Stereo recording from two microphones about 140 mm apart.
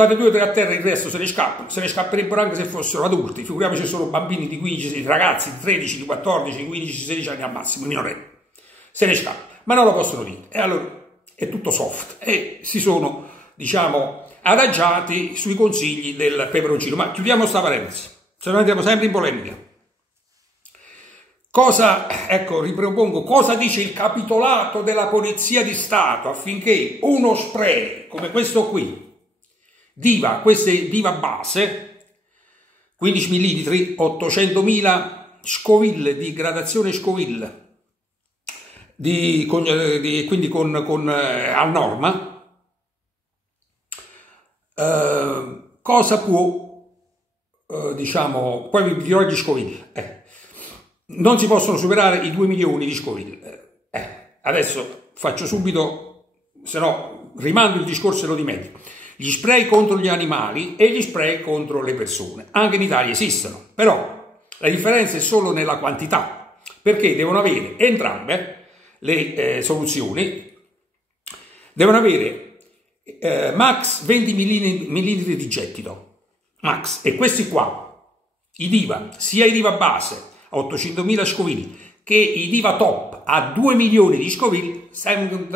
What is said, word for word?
Fate due o tre a terra, il resto se ne scappano, se ne scapperebbero anche se fossero adulti, figuriamoci solo bambini di quindici, ragazzi di tredici, di quattordici, quindici, sedici anni al massimo, minorenni, se ne scappano, ma non lo possono dire, e allora è tutto soft, e si sono, diciamo, adagiati sui consigli del peperoncino. Ma chiudiamo sta parentesi, se no andiamo sempre in polemica. Cosa, ecco, ripropongo, cosa dice il capitolato della Polizia di Stato affinché uno spray come questo qui, Diva, queste Diva base, quindici millilitri, ottocentomila Scoville, di gradazione Scoville, di, con, di, quindi con, con eh, a norma, eh, cosa può, eh, diciamo, poi vi dirò gli Scoville, eh. non si possono superare i due milioni di Scoville, eh. Adesso faccio subito, se no rimando il discorso e lo dimentico. Gli spray contro gli animali e gli spray contro le persone. Anche in Italia esistono, però la differenza è solo nella quantità, perché devono avere entrambe le eh, soluzioni, devono avere eh, max venti millilitri di gettito, max, e questi qua, i Diva, sia i Diva base a ottocentomila Scoville che i Diva top a due milioni di Scoville,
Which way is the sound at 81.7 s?
65° right (ahead or behind).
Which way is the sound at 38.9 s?
45° right (ahead or behind).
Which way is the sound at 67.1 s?
10° left (ahead or behind).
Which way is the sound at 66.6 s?
10° left (ahead or behind).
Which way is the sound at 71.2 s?
10° left (ahead or behind).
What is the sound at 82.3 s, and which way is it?
Speech, 10° left (ahead or behind).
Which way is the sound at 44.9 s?
65° right (ahead or behind).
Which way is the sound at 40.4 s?
5° left (ahead or behind).